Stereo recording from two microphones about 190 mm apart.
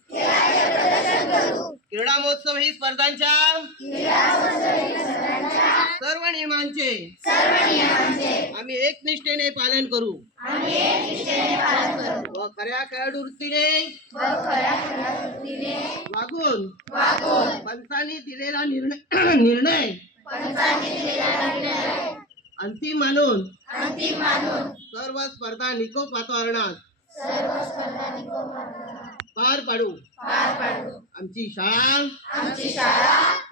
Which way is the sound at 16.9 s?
10° left (ahead or behind).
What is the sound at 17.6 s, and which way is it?
Speech, 50° left (ahead or behind).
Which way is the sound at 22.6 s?
70° left (ahead or behind).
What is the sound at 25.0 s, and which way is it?
Speech, 60° left (ahead or behind).